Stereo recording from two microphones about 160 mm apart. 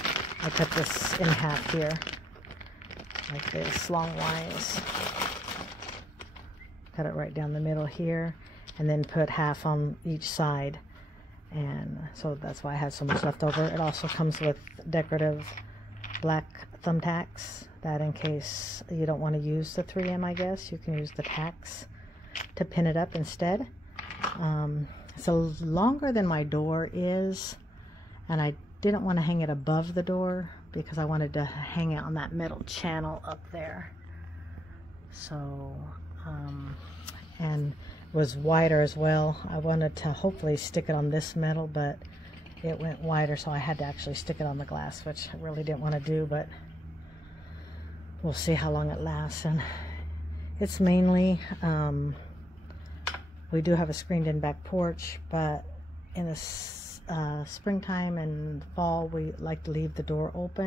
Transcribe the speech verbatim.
I cut this in half here, like this, longwise. Cut it right down the middle here, and then put half on each side. And so that's why I had so much left over. It also comes with decorative black thumbtacks, that in case you don't want to use the three M, I guess, you can use the tacks to pin it up instead. Um, so longer than my door is, and I didn't want to hang it above the door because I wanted to hang it on that metal channel up there. So, um, and it was wider as well. I wanted to hopefully stick it on this metal, but it went wider, so I had to actually stick it on the glass, which I really didn't want to do, but we'll see how long it lasts. And it's mainly, um, we do have a screened-in back porch, but in the uh, springtime and fall, we like to leave the door open.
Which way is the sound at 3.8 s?
20° left (ahead or behind).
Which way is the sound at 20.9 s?
50° left (ahead or behind).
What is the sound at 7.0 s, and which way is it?
Speech, 45° left (ahead or behind).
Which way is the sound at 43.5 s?
35° left (ahead or behind).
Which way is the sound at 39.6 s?
25° left (ahead or behind).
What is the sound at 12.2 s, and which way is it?
Speech, 20° left (ahead or behind).